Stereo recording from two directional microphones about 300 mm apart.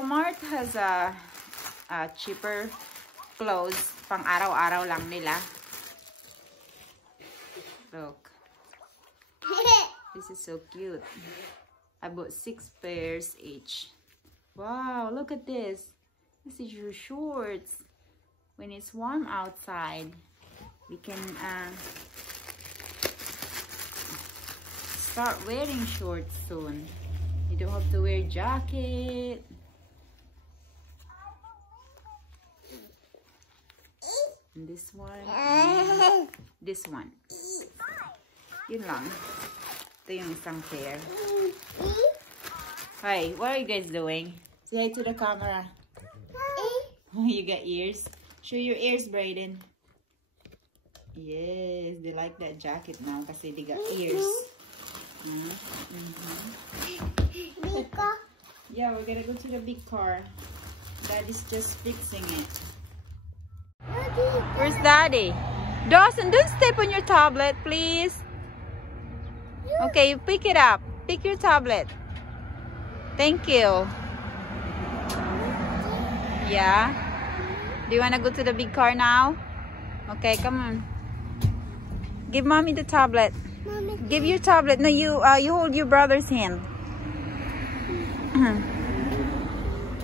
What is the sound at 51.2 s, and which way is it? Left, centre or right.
Speech, right.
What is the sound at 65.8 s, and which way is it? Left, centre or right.
Speech, centre.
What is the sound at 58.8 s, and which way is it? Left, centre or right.
Speech, right.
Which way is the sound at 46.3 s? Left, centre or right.
Centre.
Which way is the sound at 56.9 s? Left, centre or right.
Centre.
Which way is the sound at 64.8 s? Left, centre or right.
Centre.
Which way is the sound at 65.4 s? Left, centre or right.
Centre.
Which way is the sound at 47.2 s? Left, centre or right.
Right.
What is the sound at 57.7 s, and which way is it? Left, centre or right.
Child singing, centre.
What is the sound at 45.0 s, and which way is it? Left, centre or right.
Speech, centre.